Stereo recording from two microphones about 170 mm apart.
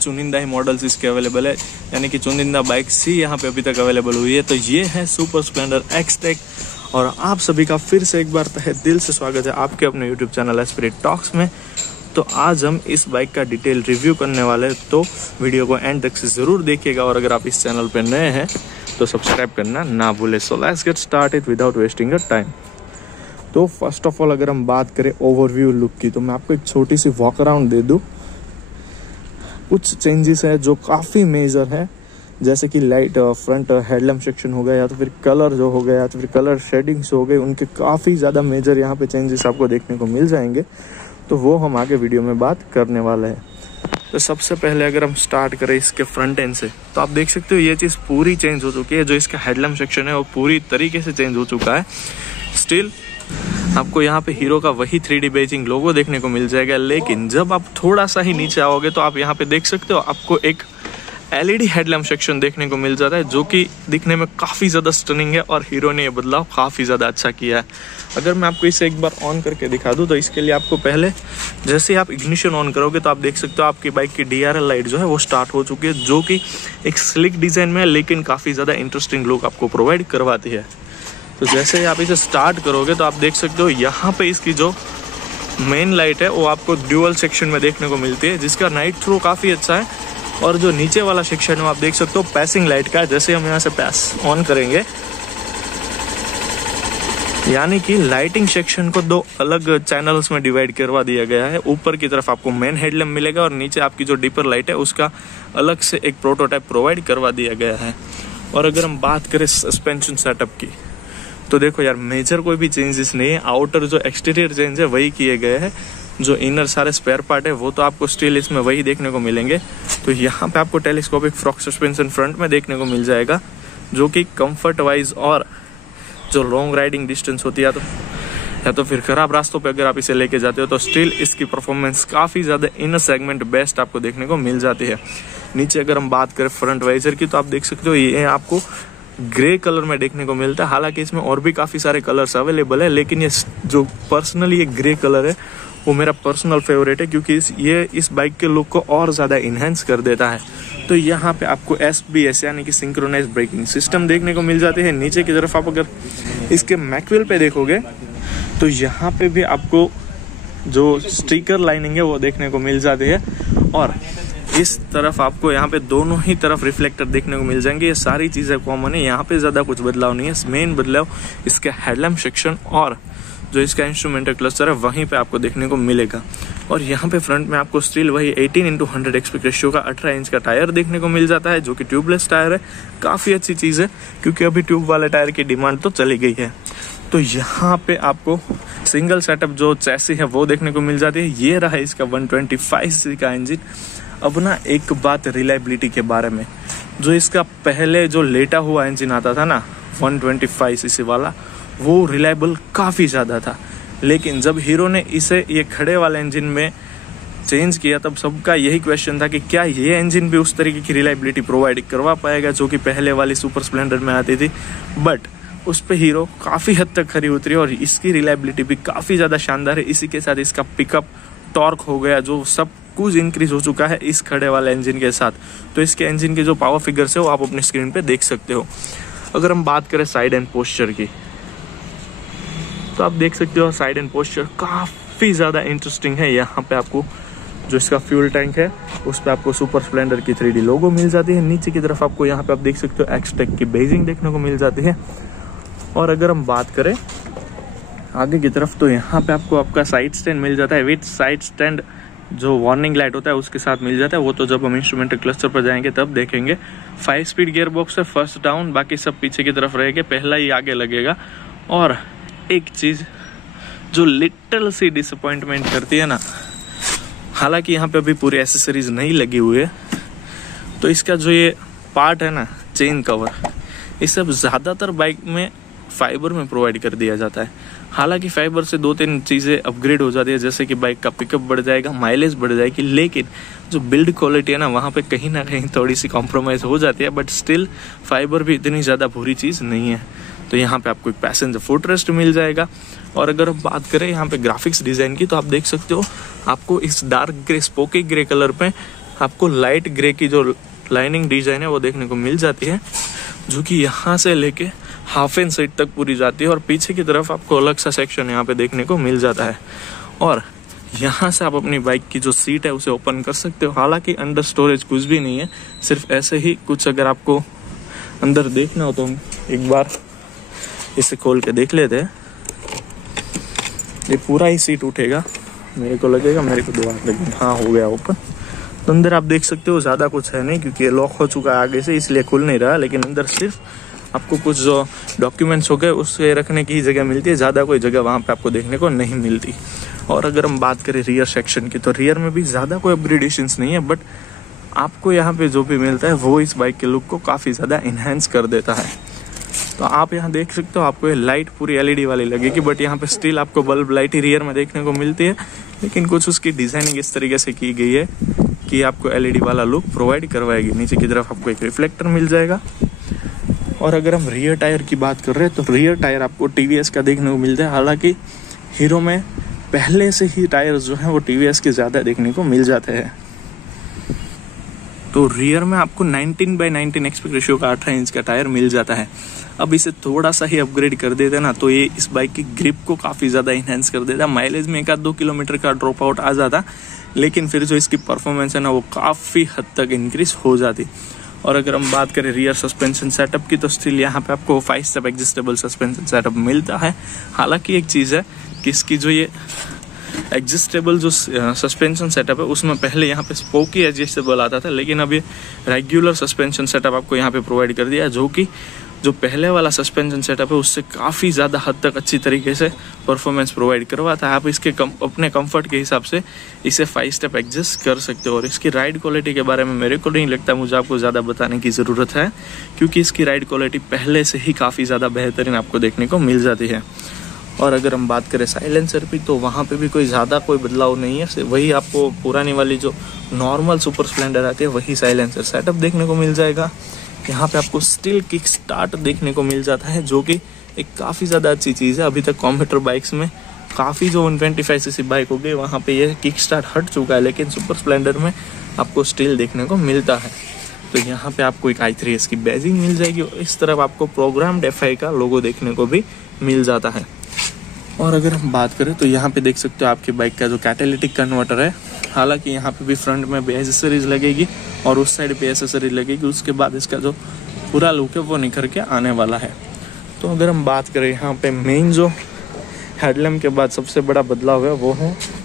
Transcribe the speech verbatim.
चुनिंदा ही मॉडल्स इसके अवेलेबल है, यानी कि चुनिंदा बाइक्स ही यहाँ पे अभी तक अवेलेबल हुई है। तो ये है सुपर स्प्लेंडर एक्सटेक और आप सभी का फिर से एक बार तहे दिल से स्वागत है आपके अपने यूट्यूब चैनल एस्पिरिट टॉक्स में। तो आज हम इस बाइक का डिटेल रिव्यू करने वाले हैं, तो वीडियो को एंड तक से ज़रूर देखिएगा और अगर आप इस चैनल पर नए हैं तो सब्सक्राइब करना ना भूलें। So let's get started without wasting your time. तो फर्स्ट ऑफ ऑल अगर हम बात करें ओवरव्यू लुक की, तो मैं आपको एक छोटी सी वॉक अराउंड दे दूँ। कुछ चेंजेस है जो काफ़ी मेजर है, जैसे कि लाइट फ्रंट हेडलैम्प सेक्शन हो गया या तो फिर कलर जो हो गया या तो फिर कलर शेडिंग्स हो गए, उनके काफ़ी ज़्यादा मेजर यहाँ पे चेंजेस आपको देखने को मिल जाएंगे। तो वो हम आगे वीडियो में बात करने वाले हैं। तो सबसे पहले अगर हम स्टार्ट करें इसके फ्रंट एंड से, तो आप देख सकते हो ये चीज़ पूरी चेंज हो चुकी है। जो इसका हेडलैम्प सेक्शन है वो पूरी तरीके से चेंज हो चुका है। स्टिल आपको यहाँ पे हीरो का वही थ्री डी बेजिंग लोगो देखने को मिल जाएगा, लेकिन जब आप थोड़ा सा ही नीचे आओगे तो आप यहाँ पे देख सकते हो आपको एक एलईडी हेडलैम्प सेक्शन देखने को मिल जाता है, जो कि दिखने में काफ़ी ज़्यादा स्टनिंग है और हीरो ने ये बदलाव काफ़ी ज़्यादा अच्छा किया है। अगर मैं आपको इसे एक बार ऑन करके दिखा दूँ तो इसके लिए आपको पहले जैसे आप इग्निशन ऑन करोगे तो आप देख सकते हो आपकी बाइक की डी आर एल लाइट जो है वो स्टार्ट हो चुकी है, जो कि एक स्लिक डिज़ाइन में है लेकिन काफ़ी ज़्यादा इंटरेस्टिंग लुक आपको प्रोवाइड करवाती है। तो जैसे ही आप इसे स्टार्ट करोगे तो आप देख सकते हो यहाँ पे इसकी जो मेन लाइट है वो आपको ड्यूअल सेक्शन में देखने को मिलती है, जिसका नाइट थ्रो काफ़ी अच्छा है। और जो नीचे वाला सेक्शन है आप देख सकते हो पैसिंग लाइट का, जैसे हम यहाँ से पैस ऑन करेंगे यानी कि लाइटिंग सेक्शन को दो अलग चैनल्स में डिवाइड करवा दिया गया है। ऊपर की तरफ आपको मेन हेडलैम्प मिलेगा और नीचे आपकी जो डिपर लाइट है उसका अलग से एक प्रोटोटाइप प्रोवाइड करवा दिया गया है। और अगर हम बात करें सस्पेंशन सेटअप की, तो देखो यार मेजर कोई भी चेंजेस नहीं है। आउटर जो एक्सटीरियर चेंज है वही किए गए हैं, जो इनर सारे स्पेयर पार्ट है वो तो आपको स्टिल इसमें वही देखने को मिलेंगे। तो यहाँ पे आपको टेलीस्कोपिक फ्रॉक सस्पेंशन फ्रंट में देखने को मिल जाएगा, जो कि कंफर्ट वाइज और जो लॉन्ग राइडिंग डिस्टेंस होती है तो या तो फिर खराब रास्तों पे अगर आप इसे लेके जाते हो तो स्टिल इसकी परफॉर्मेंस काफ़ी ज़्यादा इनर सेगमेंट बेस्ट आपको देखने को मिल जाती है। नीचे अगर हम बात करें फ्रंट वाइजर की, तो आप देख सकते हो ये आपको ग्रे कलर में देखने को मिलता है। हालांकि इसमें और भी काफ़ी सारे कलर्स अवेलेबल है, लेकिन ये जो पर्सनली ये ग्रे कलर है वो मेरा पर्सनल फेवरेट है, क्योंकि इस, ये इस बाइक के लुक को और ज़्यादा इन्हेंस कर देता है। तो यहाँ पे आपको एस बी एस यानी कि सिंक्रोनाइज ब्रेकिंग सिस्टम देखने को मिल जाती है। नीचे की तरफ आप अगर इसके मैकविल पे देखोगे तो यहाँ पे भी आपको जो स्टिकर लाइनिंग है वो देखने को मिल जाती है और इस तरफ आपको यहाँ पे दोनों ही तरफ रिफ्लेक्टर देखने को मिल जाएंगे। ये सारी चीज़ें कॉमन है, यहाँ पे ज़्यादा कुछ बदलाव नहीं है। मेन बदलाव इसके हेडलैम्प सेक्शन और जो इसका इंस्ट्रूमेंटल क्लस्टर है वहीं पे आपको देखने को मिलेगा। और यहाँ पे फ्रंट में आपको स्टिल वही eighteen into hundred aspect ratio का अठारह इंच का टायर देखने को मिल जाता है, जो कि ट्यूबलेस टायर है। काफ़ी अच्छी चीज़ है क्योंकि अभी ट्यूब वाले टायर की डिमांड तो चली गई है। तो यहाँ पे आपको सिंगल सेटअप जो चैसी है वो देखने को मिल जाती है। ये रहा इसका वन ट्वेंटी फाइव सी का इंजन। अब ना एक बात रिलायबिलिटी के बारे में, जो इसका पहले जो लेटा हुआ इंजन आता था ना वन ट्वेंटी फाइव सीसी वाला, वो रिलायबल काफ़ी ज़्यादा था, लेकिन जब हीरो ने इसे ये खड़े वाले इंजन में चेंज किया तब सबका यही क्वेश्चन था कि क्या ये इंजन भी उस तरीके की रिलायबिलिटी प्रोवाइड करवा पाएगा जो कि पहले वाली सुपर स्प्लेंडर में आती थी। बट उस पे हीरो काफ़ी हद तक खरी उतरी और इसकी रिलायबिलिटी भी काफ़ी ज़्यादा शानदार है। इसी के साथ इसका पिकअप टॉर्क हो गया, जो सब कुछ इंक्रीज हो चुका है इस खड़े वाले इंजन के साथ। तो इसके इंजन के जो पावर फिगर्स है वो आप अपनी स्क्रीन पे देख सकते हो। अगर हम बात करें साइड एंड पोस्चर की, तो आप देख सकते हो साइड एंड पोस्चर काफ़ी ज़्यादा इंटरेस्टिंग है। यहाँ पे आपको जो इसका फ्यूल टैंक है उस पर आपको सुपर स्प्लेंडर की थ्री डी लोगो मिल जाती है। नीचे की तरफ आपको यहाँ पे आप देख सकते हो एक्सटेक की बेजिंग देखने को मिल जाती है। और अगर हम बात करें आगे की तरफ, तो यहाँ पे आपको आपका साइड स्टैंड मिल जाता है विथ साइड स्टैंड, जो वार्निंग लाइट होता है उसके साथ मिल जाता है। वो तो जब हम इंस्ट्रूमेंटल क्लस्टर पर जाएंगे तब देखेंगे। फाइव स्पीड गियर बॉक्स है, फर्स्ट डाउन, बाकी सब पीछे की तरफ रहेंगे, पहला ही आगे लगेगा। और एक चीज़ जो लिटिल सी डिसअपॉइंटमेंट करती है ना, हालांकि यहाँ पे अभी पूरी एसेसरीज नहीं लगी हुई है, तो इसका जो ये पार्ट है ना, चेन कवर, ये सब ज़्यादातर बाइक में फाइबर में प्रोवाइड कर दिया जाता है। हालांकि फाइबर से दो तीन चीज़ें अपग्रेड हो जाती है, जैसे कि बाइक का पिकअप बढ़ जाएगा, माइलेज बढ़ जाएगी, लेकिन जो बिल्ड क्वालिटी है ना, वहाँ पे कहीं ना कहीं थोड़ी सी कॉम्प्रोमाइज़ हो जाती है। बट स्टिल फाइबर भी इतनी ज़्यादा बुरी चीज़ नहीं है। तो यहाँ पे आपको एक पैसेंजर फुटरेस्ट मिल जाएगा। और अगर हम बात करें यहाँ पे ग्राफिक्स डिज़ाइन की, तो आप देख सकते हो आपको इस dark grey, spooky grey colour पे आपको लाइट ग्रे की जो लाइनिंग डिज़ाइन है वो देखने को मिल जाती है, जो कि यहाँ से लेके हाफ एंड सीट तक पूरी जाती है। और पीछे की तरफ आपको अलग सा सेक्शन यहाँ पे देखने को मिल जाता है। और यहाँ से आप अपनी बाइक की जो सीट है उसे ओपन कर सकते हो। हालांकि अंडर स्टोरेज कुछ भी नहीं है, सिर्फ ऐसे ही कुछ अगर आपको अंदर देखना हो तो हम एक बार इसे खोल के देख लेते हैं। ये पूरा ही सीट उठेगा, मेरे को लगेगा, मेरे को दो हाथ लगेगा, हाँ हो गया ओपन। तो अंदर आप देख सकते हो ज़्यादा कुछ है नहीं, क्योंकि ये लॉक हो चुका है आगे से, इसलिए खुल नहीं रहा। लेकिन अंदर सिर्फ आपको कुछ जो डॉक्यूमेंट्स हो गए उससे रखने की जगह मिलती है, ज़्यादा कोई जगह वहाँ पे आपको देखने को नहीं मिलती। और अगर हम बात करें रियर सेक्शन की, तो रियर में भी ज़्यादा कोई अपग्रेडेशंस नहीं है, बट आपको यहाँ पे जो भी मिलता है वो इस बाइक के लुक को काफ़ी ज़्यादा इन्हेंस कर देता है। तो आप यहाँ देख सकते हो आपको ये लाइट पूरी एलईडी वाली लगेगी, बट यहाँ पे स्टिल आपको बल्ब लाइट ही रियर में देखने को मिलती है। लेकिन कुछ उसकी डिज़ाइनिंग इस तरीके से की गई है कि आपको एलईडी वाला लुक प्रोवाइड करवाएगी। नीचे की तरफ आपको एक रिफ्लेक्टर मिल जाएगा। और अगर हम रियर टायर की बात कर रहे हैं, तो रियर टायर आपको टीवीएस का देखने को मिलता है। हालांकि हीरो में पहले से ही टायर जो है वो टीवीएस के ज़्यादा देखने को मिल जाते हैं। तो रियर में आपको nineteen by nineteen aspect ratio का अठारह इंच का टायर मिल जाता है। अब इसे थोड़ा सा ही अपग्रेड कर देते ना, तो ये इस बाइक की ग्रिप को काफ़ी ज़्यादा इन्हेंस कर देता। माइलेज में एक आध दो किलोमीटर का ड्रॉप आउट आ जाता, लेकिन फिर जो इसकी परफॉर्मेंस है ना वो काफ़ी हद तक इंक्रीज हो जाती। और अगर हम बात करें रियर सस्पेंशन सेटअप की, तो स्टिल यहाँ पे आपको five step adjustable suspension setup मिलता है। हालांकि एक चीज़ है कि इसकी जो ये एडजस्टेबल जो सस्पेंशन सेटअप है उसमें पहले यहाँ पे स्पोकी एडजस्टेबल आता था, लेकिन अब ये रेगुलर सस्पेंशन सेटअप आपको यहाँ पे प्रोवाइड कर दिया है, जो कि जो पहले वाला सस्पेंशन सेटअप है उससे काफ़ी ज़्यादा हद तक अच्छी तरीके से परफॉर्मेंस प्रोवाइड करवाता है। आप इसके कम, अपने कंफर्ट के हिसाब से इसे फाइव स्टेप एडजस्ट कर सकते हो। और इसकी राइड क्वालिटी के बारे में मेरे को नहीं लगता मुझे आपको ज़्यादा बताने की ज़रूरत है, क्योंकि इसकी राइड क्वालिटी पहले से ही काफ़ी ज़्यादा बेहतरीन आपको देखने को मिल जाती है। और अगर हम बात करें साइलेंसर की, तो वहाँ पे भी कोई ज़्यादा कोई बदलाव नहीं है, वही आपको पुरानी वाली जो नॉर्मल सुपर स्प्लेंडर आती है वही साइलेंसर सेटअप देखने को मिल जाएगा। यहाँ पे आपको स्टिल किक स्टार्ट देखने को मिल जाता है, जो कि एक काफ़ी ज़्यादा अच्छी चीज़ है। अभी तक कॉम्प्यूटर बाइक्स में काफ़ी जो one twenty five CC bike हो गई वहाँ पे ये किक स्टार्ट हट चुका है, लेकिन सुपर स्प्लेंडर में आपको स्टिल देखने को मिलता है। तो यहाँ पे आपको एक आई थ्री एस की बैजिंग मिल जाएगी और इस तरफ आपको प्रोग्राम्ड एफ आई का लोगो देखने को भी मिल जाता है। और अगर हम बात करें तो यहाँ पे देख सकते हो आपकी बाइक का जो कैटालिटिक कन्वर्टर है, हालांकि यहाँ पे भी फ्रंट में भी एसेसरीज लगेगी और उस साइड पे एसेसरीज लगेगी, उसके बाद इसका जो पूरा लुक है वो निखर के आने वाला है। तो अगर हम बात करें यहाँ पे मेन जो हेडलैम्प के बाद सबसे बड़ा बदलाव है वो है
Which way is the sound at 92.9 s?
25° right (ahead or behind).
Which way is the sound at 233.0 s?
15° right (ahead or behind).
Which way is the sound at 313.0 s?
15° right (ahead or behind).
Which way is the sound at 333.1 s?
10° right (ahead or behind).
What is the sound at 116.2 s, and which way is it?
Speech, 35° right (ahead or behind).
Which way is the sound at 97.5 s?
10° right (ahead or behind).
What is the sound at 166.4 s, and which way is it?
Speech, 15° right (ahead or behind).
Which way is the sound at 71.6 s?
10° right (ahead or behind).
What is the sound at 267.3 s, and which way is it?
Speech, 10° right (ahead or behind).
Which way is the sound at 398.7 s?
20° right (ahead or behind).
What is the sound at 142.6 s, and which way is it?
Speech, 15° right (ahead or behind).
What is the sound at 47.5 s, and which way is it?
Speech, 10° right (ahead or behind).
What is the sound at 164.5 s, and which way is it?
Speech, 10° right (ahead or behind).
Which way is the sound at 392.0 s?
10° right (ahead or behind).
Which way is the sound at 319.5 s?
15° right (ahead or behind).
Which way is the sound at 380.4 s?
15° right (ahead or behind).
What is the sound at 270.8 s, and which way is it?
Speech, 10° right (ahead or behind).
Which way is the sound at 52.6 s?
15° right (ahead or behind).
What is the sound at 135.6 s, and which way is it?
Speech, 30° right (ahead or behind).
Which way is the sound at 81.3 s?
20° right (ahead or behind).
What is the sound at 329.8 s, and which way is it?
Speech, 15° right (ahead or behind).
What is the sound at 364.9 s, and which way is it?
Speech, 20° right (ahead or behind).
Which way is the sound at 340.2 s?
10° right (ahead or behind).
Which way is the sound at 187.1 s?
15° right (ahead or behind).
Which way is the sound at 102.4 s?
15° right (ahead or behind).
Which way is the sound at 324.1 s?
20° right (ahead or behind).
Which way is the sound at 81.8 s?
10° right (ahead or behind).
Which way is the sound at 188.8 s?
10° right (ahead or behind).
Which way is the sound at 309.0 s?
Centre (ahead or behind).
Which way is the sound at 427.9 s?
5° right (ahead or behind).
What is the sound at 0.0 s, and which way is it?
Speech, 15° right (ahead or behind).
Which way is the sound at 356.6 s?
Centre (ahead or behind).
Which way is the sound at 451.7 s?
5° right (ahead or behind).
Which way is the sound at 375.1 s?
5° right (ahead or behind).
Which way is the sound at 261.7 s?
10° right (ahead or behind).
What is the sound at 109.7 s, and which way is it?
Speech, 10° right (ahead or behind).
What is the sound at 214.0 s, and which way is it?
Speech, centre (ahead or behind).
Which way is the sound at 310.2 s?
10° right (ahead or behind).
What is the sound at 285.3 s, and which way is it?
Speech, 5° right (ahead or behind).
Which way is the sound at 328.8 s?
5° left (ahead or behind).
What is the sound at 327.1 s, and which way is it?
Speech, 35° right (ahead or behind).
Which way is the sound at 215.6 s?
10° right (ahead or behind).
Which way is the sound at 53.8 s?
5° right (ahead or behind).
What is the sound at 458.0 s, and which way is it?
A man's voice, 20° right (ahead or behind).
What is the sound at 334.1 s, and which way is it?
Speech, 15° left (ahead or behind).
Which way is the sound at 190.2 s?
10° right (ahead or behind).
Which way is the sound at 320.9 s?
5° right (ahead or behind).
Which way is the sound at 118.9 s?
5° right (ahead or behind).